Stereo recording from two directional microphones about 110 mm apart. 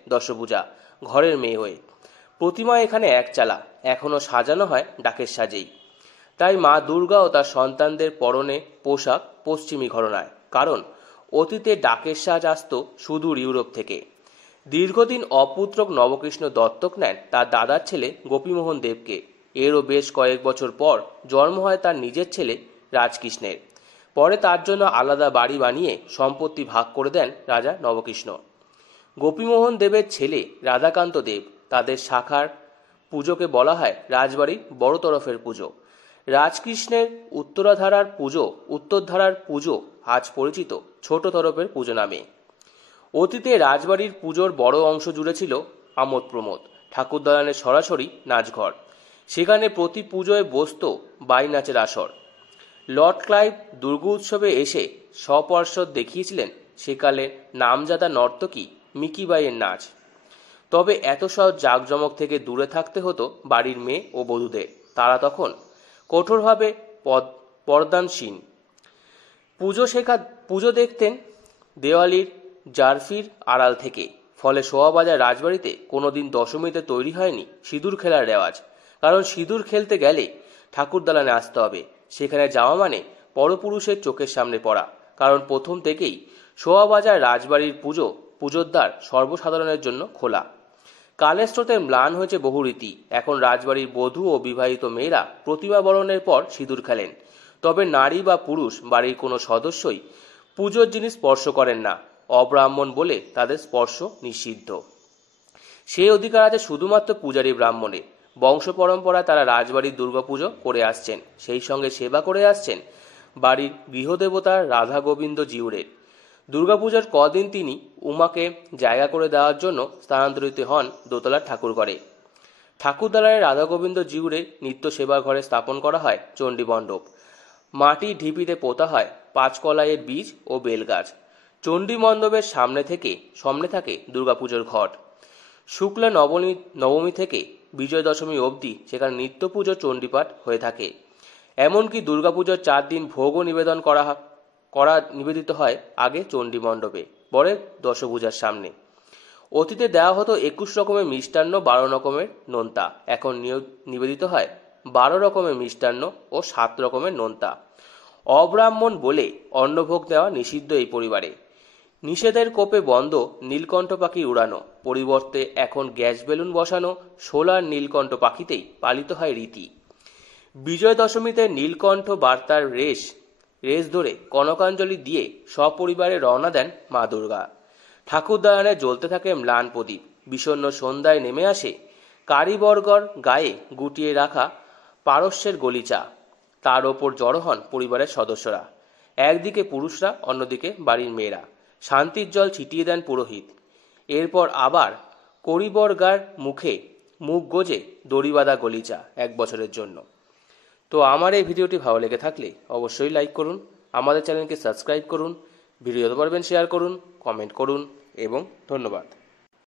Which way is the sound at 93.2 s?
25° left (ahead or behind).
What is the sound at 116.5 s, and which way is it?
A man's voice, 25° left (ahead or behind).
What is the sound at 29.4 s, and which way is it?
Speech, 20° left (ahead or behind).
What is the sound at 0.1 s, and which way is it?
A man's voice, 35° left (ahead or behind).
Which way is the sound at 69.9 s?
25° left (ahead or behind).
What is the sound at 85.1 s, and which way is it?
Speech, 25° left (ahead or behind).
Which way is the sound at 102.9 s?
30° left (ahead or behind).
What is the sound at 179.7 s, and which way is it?
A man's voice, 30° left (ahead or behind).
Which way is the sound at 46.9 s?
20° left (ahead or behind).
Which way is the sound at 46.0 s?
15° left (ahead or behind).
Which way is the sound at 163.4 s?
25° left (ahead or behind).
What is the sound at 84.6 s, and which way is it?
A man's voice, 35° left (ahead or behind).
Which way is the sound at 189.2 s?
20° left (ahead or behind).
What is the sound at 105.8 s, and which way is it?
A man's voice, 20° left (ahead or behind).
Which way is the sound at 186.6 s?
20° left (ahead or behind).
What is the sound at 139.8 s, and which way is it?
A man's voice, 25° left (ahead or behind).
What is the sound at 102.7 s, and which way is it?
A man's voice, 15° left (ahead or behind).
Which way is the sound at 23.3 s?
30° left (ahead or behind).